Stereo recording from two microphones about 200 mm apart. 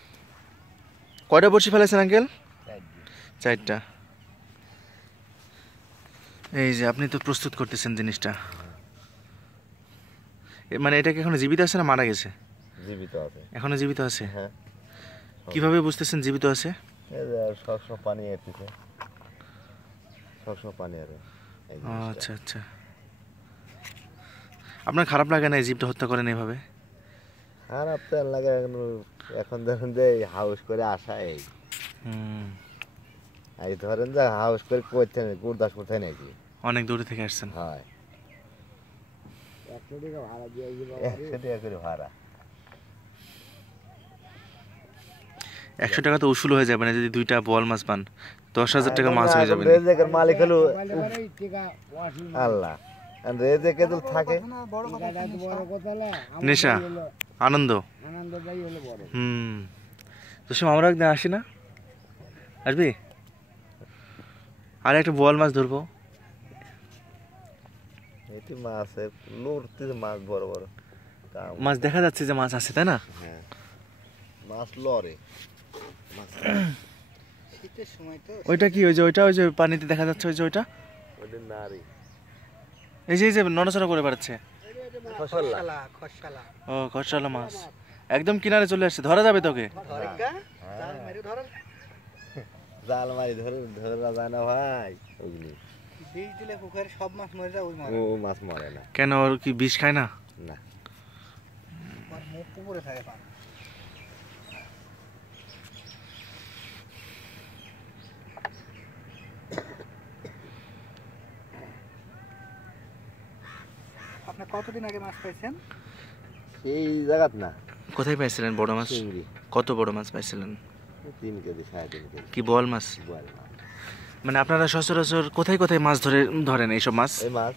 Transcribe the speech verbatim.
কয়টা বড়শি ফেলেছেন আঙ্কেল? চারটা। এই যে আপনি তো প্রস্তুত করতেছেন জিনিসটা, মানে এটা কি এখনো জীবিত আছে না মারা গেছে? জীবিত আছে। এখনো জীবিত আছে? হ্যাঁ। কিভাবে বুঝতেছেন জীবিত আছে? এই যে সব সব পানি আসছে, সব সব পানি আছে। আচ্ছা আচ্ছা। আপনার খারাপ লাগে না এই জীবটা হত্যা করেন এইভাবে? খারাপ তো লাগে, এখন ধরেন যে হাউস করে আসা এই হুম এই ধরেন যে হাউস করে করছেন গুরদাসপুর থেকে নাকি অনেক দূরে থেকে আসছেন? হয়। একশো টাকা ভাড়া দিয়ে একশো টাকা করে ভাড়া। একশো টাকা তো উসুল হয়ে যাবে না যদি দুইটা বল মাছ পান, দশ হাজার টাকা মাছ হয়ে যাবে। রেজেকের মালিক হলো আল্লাহ, রেজেকে তো থাকে নেশা আনন্দ হুম। তো সে আমরা একদিন আসি না, আসবি? আর একটা বল মাছ ধরবো। এটি মাছের লড়তে মাছ বড় বড় মাছ দেখা যাচ্ছে যে মাছ আছে, তাই না? হ্যাঁ, মাছ লড়ে। শীতের সময় তো ওইটা কি ওই যে ওইটা ওই যে পানিতে দেখা যাচ্ছে ওই যে ওইটা ওইটা নারী এই যে এই যে নড়াচড়া করে বেড়াচ্ছে। খসলা খসলা ও খসলা মাছ একদম কিনারে চলে আসছে, ধরা যাবে তোকে? জাল মারি ধরেন, জাল মারি ধরে ধরা যায় না ভাই। ওগুলি বিষ দিলে পুকুরে সব মাছ মরে যায়, ওই মাছ ও মাছ মরে না কেন? ওর কি বিষ খায় না? না, আর মুখ পুকুরে থাকে পানি। আপনি কতদিন আগে মাছ পাইছেন এই জায়গাত? না, কোথায় পাইছিলেন বড় মাছ? কত বড় মাছ পাইছিলেন? তিন কেজি সাড়ে তিন কেজি। কি বল মাছ? বল মাছ। মানে আপনারা সচরাচর কোথায় কোথায় মাছ ধরে ধরেন এইসব মাছ? এই মাছ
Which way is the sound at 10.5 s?
5° right (ahead or behind).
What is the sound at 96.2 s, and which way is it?
Speech, 35° left (ahead or behind).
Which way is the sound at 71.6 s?
10° right (ahead or behind).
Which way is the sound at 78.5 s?
20° right (ahead or behind).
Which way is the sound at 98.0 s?
50° left (ahead or behind).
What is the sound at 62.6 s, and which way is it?
Speech, 10° left (ahead or behind).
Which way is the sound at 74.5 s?
40° left (ahead or behind).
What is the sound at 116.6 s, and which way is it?
Speech, 25° left (ahead or behind).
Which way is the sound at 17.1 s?
15° left (ahead or behind).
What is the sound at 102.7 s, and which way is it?
Speech, 20° left (ahead or behind).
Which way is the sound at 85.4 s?
Centre (ahead or behind).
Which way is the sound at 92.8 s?
35° left (ahead or behind).